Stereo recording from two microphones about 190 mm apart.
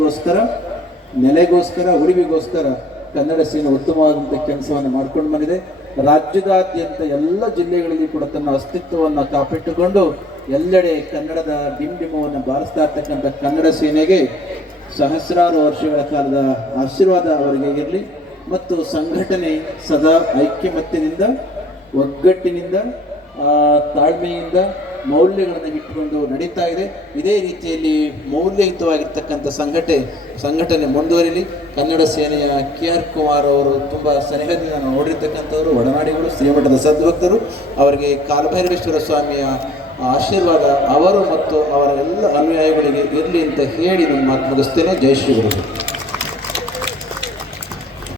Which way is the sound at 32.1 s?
60° right (ahead or behind).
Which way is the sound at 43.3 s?
55° right (ahead or behind).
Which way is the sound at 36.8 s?
65° right (ahead or behind).